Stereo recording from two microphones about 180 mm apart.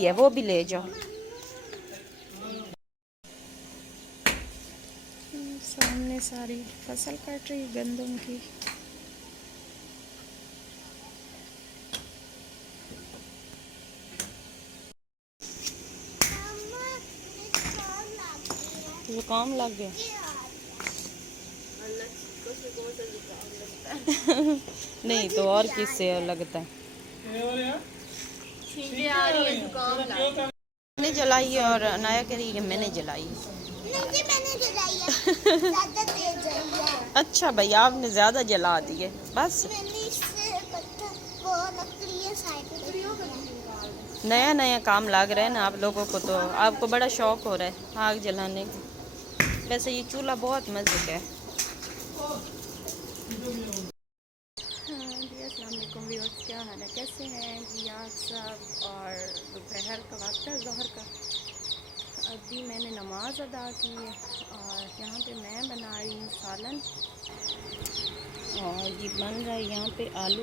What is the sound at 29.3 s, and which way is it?
A woman's voice, 40° left (ahead or behind).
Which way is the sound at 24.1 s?
10° right (ahead or behind).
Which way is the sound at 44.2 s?
15° left (ahead or behind).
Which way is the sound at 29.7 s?
15° left (ahead or behind).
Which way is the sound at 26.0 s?
5° right (ahead or behind).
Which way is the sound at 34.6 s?
20° left (ahead or behind).